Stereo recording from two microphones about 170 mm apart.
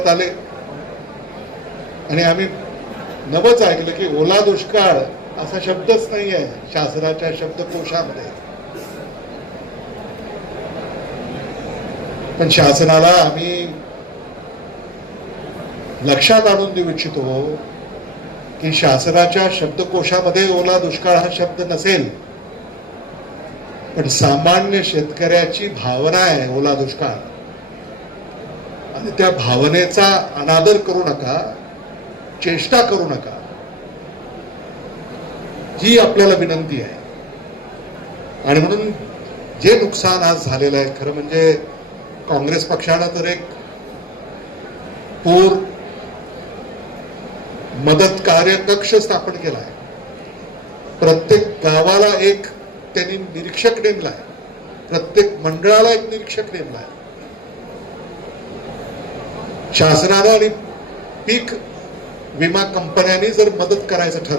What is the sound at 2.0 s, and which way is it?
A man's voice, 55° right (ahead or behind).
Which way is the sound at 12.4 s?
55° right (ahead or behind).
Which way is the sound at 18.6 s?
55° right (ahead or behind).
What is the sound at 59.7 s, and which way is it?
A man's voice, 60° right (ahead or behind).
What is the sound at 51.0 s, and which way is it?
A man's voice, 60° right (ahead or behind).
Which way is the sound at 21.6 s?
55° right (ahead or behind).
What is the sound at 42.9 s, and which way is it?
A man's voice, 60° right (ahead or behind).